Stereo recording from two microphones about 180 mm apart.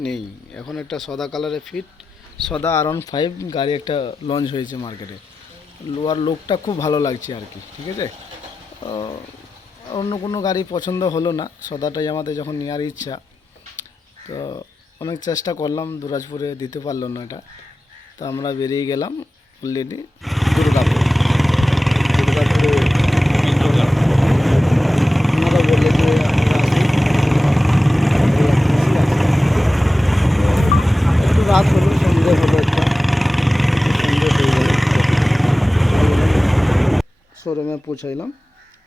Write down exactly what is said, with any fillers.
নেই। এখন একটা সাদা কালারের ফিট সাদা আর ওয়ান ফাইভ গাড়ি একটা লঞ্চ হয়েছে মার্কেটে, লোয়ার লুকটা খুব ভালো লাগছে আর কি। ঠিক আছে, অন্য কোনো গাড়ি পছন্দ হলো না, সাদাটাই আমাদের যখন নেওয়ার ইচ্ছা, তো অনেক চেষ্টা করলাম, দুরাজপুরে দিতে পারলো না এটা, তো আমরা বেরিয়ে গেলাম অলরেডি দুর্গাপুর। দুর্গাপুরে ওনারা বললে যে একটু রাত হলো, সন্ধ্যে হলো, একটা সন্ধ্যে হয়ে গেল, শোরুমে পৌঁছাইলাম।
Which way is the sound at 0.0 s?
5° left (ahead or behind).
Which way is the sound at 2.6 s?
15° left (ahead or behind).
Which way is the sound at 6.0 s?
30° left (ahead or behind).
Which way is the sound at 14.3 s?
20° left (ahead or behind).